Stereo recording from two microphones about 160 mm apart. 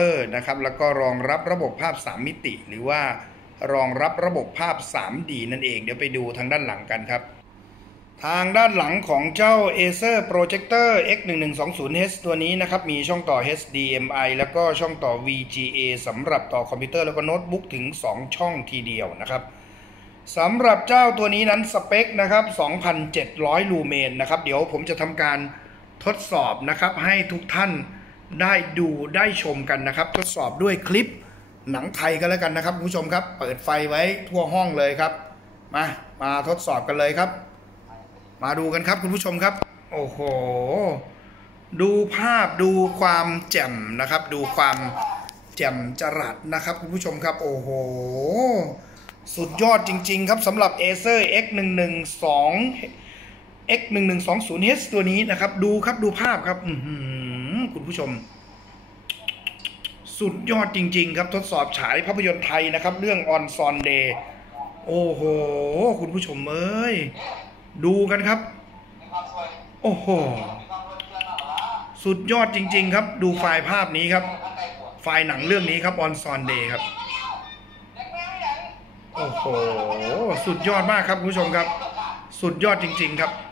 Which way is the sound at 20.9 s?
10° right (ahead or behind).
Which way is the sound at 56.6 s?
5° right (ahead or behind).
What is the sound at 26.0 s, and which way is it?
A man's voice, 5° right (ahead or behind).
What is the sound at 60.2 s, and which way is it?
Speech, 10° right (ahead or behind).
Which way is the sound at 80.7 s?
5° right (ahead or behind).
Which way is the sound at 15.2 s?
75° right (ahead or behind).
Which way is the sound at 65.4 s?
5° right (ahead or behind).